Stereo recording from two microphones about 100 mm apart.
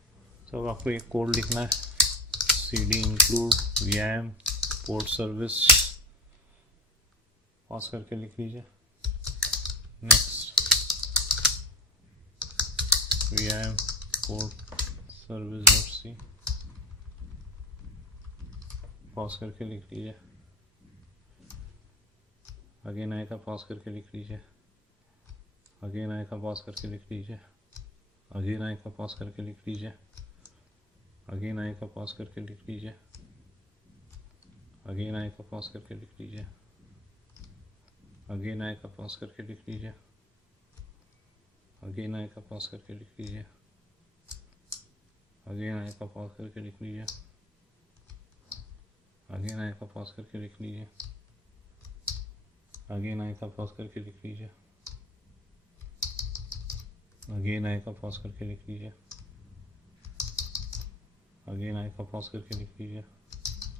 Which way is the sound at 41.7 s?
10° right (ahead or behind).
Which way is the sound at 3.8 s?
10° right (ahead or behind).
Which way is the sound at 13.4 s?
5° right (ahead or behind).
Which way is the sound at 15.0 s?
15° right (ahead or behind).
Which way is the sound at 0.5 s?
10° right (ahead or behind).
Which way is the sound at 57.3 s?
20° right (ahead or behind).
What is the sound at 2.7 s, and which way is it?
Speech, 5° right (ahead or behind).